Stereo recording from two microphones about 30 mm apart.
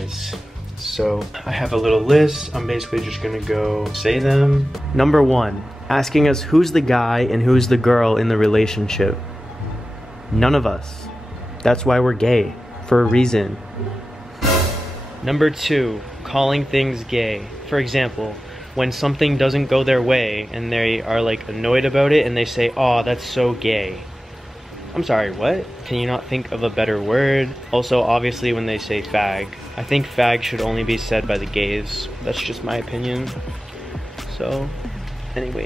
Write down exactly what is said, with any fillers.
So I have a little list. I'm basically just gonna go say them. Number one, asking us who's the guy and who's the girl in the relationship. None of us. That's why we're gay, for a reason. Number two, calling things gay. For example, when something doesn't go their way and they are like annoyed about it and they say, "Oh, that's so gay." I'm sorry, what? Can you not think of a better word? Also, obviously when they say fag, I think fag should only be said by the gays. That's just my opinion. So, anyway.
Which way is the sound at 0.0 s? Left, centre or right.
Centre.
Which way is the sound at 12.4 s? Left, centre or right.
Centre.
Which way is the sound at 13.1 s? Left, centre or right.
Left.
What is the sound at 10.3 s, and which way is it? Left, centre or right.
A man's voice, centre.